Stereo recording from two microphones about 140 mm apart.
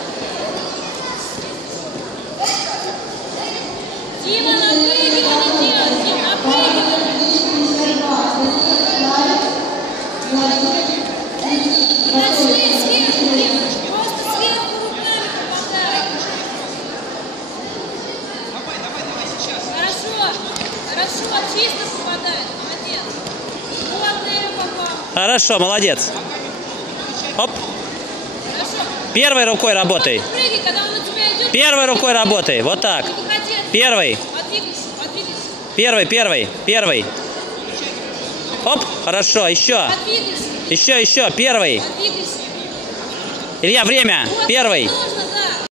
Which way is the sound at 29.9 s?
90° left.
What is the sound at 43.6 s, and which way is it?
Speech, 10° left (ahead or behind).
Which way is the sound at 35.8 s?
15° left (ahead or behind).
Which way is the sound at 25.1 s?
15° left (ahead or behind).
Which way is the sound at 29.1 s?
10° left (ahead or behind).